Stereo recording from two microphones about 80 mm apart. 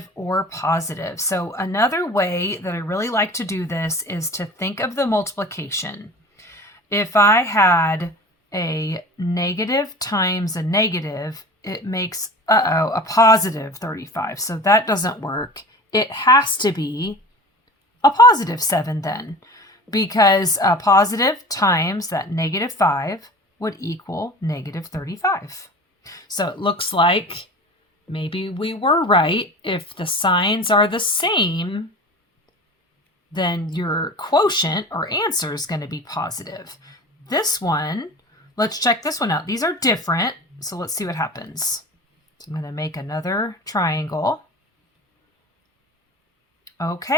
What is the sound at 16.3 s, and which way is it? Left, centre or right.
A woman's voice, left.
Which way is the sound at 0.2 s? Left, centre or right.
Left.